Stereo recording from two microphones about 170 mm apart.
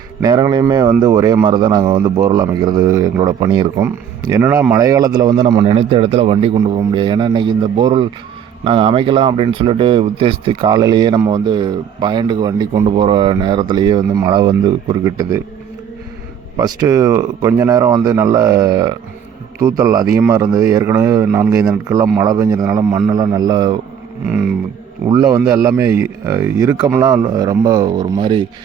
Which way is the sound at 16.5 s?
20° right (ahead or behind).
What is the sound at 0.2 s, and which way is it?
A man's voice, 25° right (ahead or behind).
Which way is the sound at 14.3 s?
25° right (ahead or behind).